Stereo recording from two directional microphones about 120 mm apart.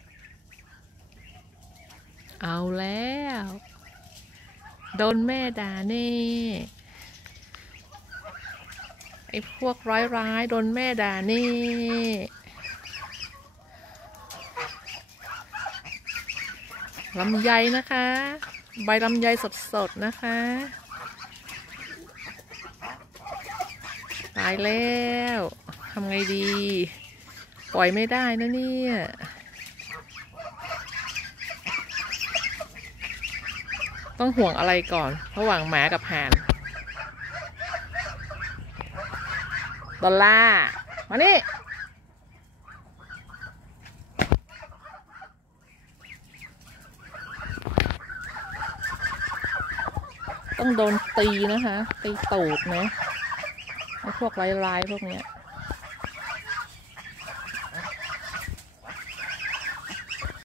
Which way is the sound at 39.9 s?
25° right (ahead or behind).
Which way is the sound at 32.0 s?
5° left (ahead or behind).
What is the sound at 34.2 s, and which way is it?
Speech, 15° right (ahead or behind).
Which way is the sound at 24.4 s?
15° right (ahead or behind).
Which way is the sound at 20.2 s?
15° right (ahead or behind).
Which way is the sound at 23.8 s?
15° left (ahead or behind).